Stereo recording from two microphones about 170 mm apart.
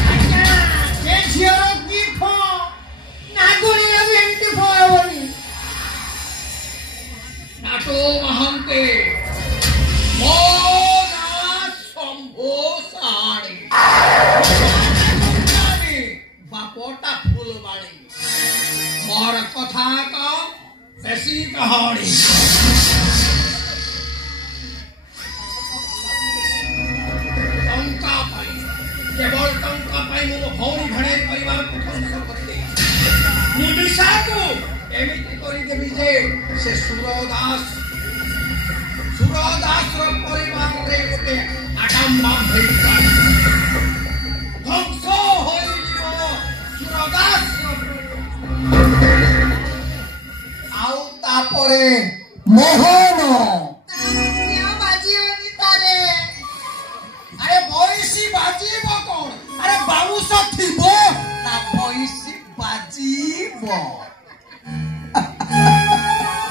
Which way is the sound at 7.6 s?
25° left (ahead or behind).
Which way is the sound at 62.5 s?
20° left (ahead or behind).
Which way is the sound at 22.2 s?
25° left (ahead or behind).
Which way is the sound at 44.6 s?
20° left (ahead or behind).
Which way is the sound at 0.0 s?
25° left (ahead or behind).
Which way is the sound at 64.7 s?
20° left (ahead or behind).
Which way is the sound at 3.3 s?
25° left (ahead or behind).